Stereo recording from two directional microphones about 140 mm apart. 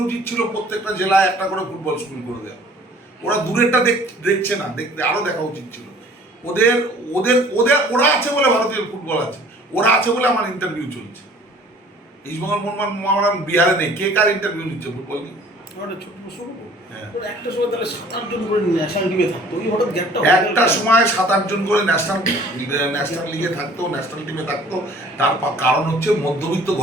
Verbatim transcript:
উচিত ছিল প্রত্যেকটা জেলায় একটা করে ফুটবল স্কুল করে দেওয়া। ওরা দূরেরটা দেখছে না, দেখতে আরো দেখা উচিত ছিল। ওদের ওদের ওদের ওরা আছে বলে ভারতীয় ফুটবল আছে, ওরা আছে বলে আমার ইন্টারভিউ চলছে। ইস্টবেঙ্গল মোহনবাগান বিহারে নেই, কে কার ইন্টারভিউ নিচ্ছে ফুটবল নিয়ে? একটা সময় সাত আট জন করে ন্যাশনাল ন্যাশনাল লিগে থাকতো, ন্যাশনাল টিমে থাকতো। তার কারণ হচ্ছে মধ্যবিত্ত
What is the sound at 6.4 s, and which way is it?
A man's voice, 15° left (ahead or behind).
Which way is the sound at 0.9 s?
15° left (ahead or behind).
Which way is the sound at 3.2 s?
15° left (ahead or behind).